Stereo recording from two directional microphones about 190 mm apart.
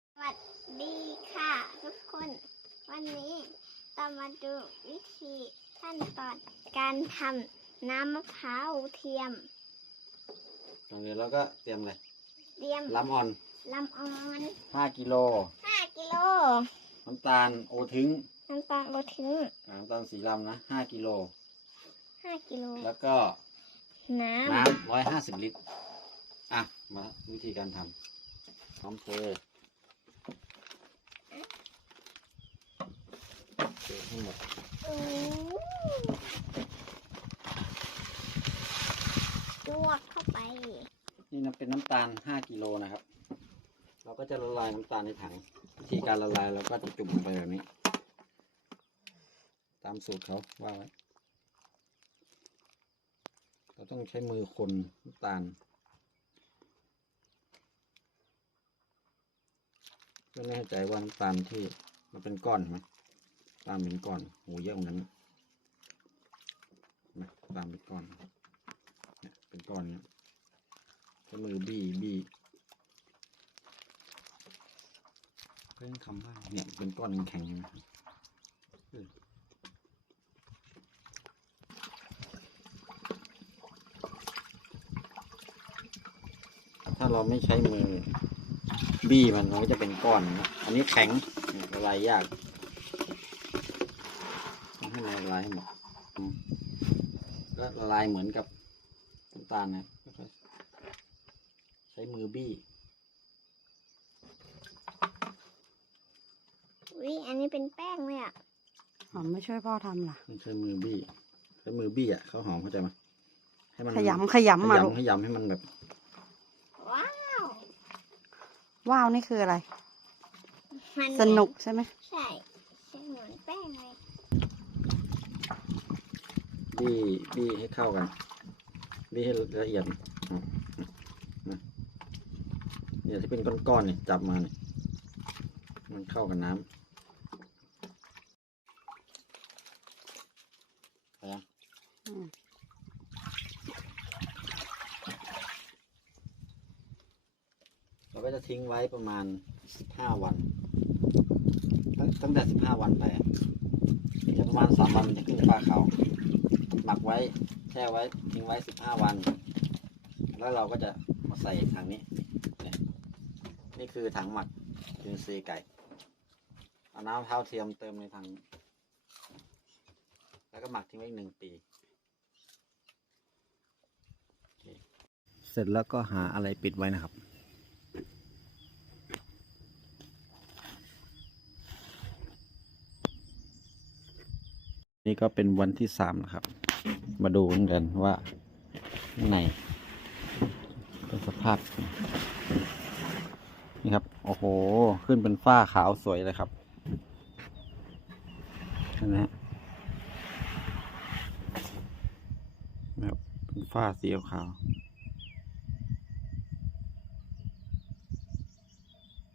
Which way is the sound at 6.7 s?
Centre (ahead or behind).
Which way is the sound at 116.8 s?
30° left (ahead or behind).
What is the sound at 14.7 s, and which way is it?
A child's voice, 25° left (ahead or behind).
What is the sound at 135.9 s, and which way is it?
Speech, 65° left (ahead or behind).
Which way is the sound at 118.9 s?
10° right (ahead or behind).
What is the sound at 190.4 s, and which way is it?
Boat, 40° right (ahead or behind).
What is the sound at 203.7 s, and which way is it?
Speech, 5° right (ahead or behind).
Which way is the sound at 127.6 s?
55° left (ahead or behind).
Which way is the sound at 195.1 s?
20° left (ahead or behind).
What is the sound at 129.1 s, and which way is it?
Speech, 60° left (ahead or behind).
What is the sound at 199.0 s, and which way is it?
Speech, 10° left (ahead or behind).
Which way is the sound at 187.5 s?
35° left (ahead or behind).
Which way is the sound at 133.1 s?
65° left (ahead or behind).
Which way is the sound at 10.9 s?
30° left (ahead or behind).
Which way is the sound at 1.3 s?
Centre (ahead or behind).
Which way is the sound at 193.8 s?
25° left (ahead or behind).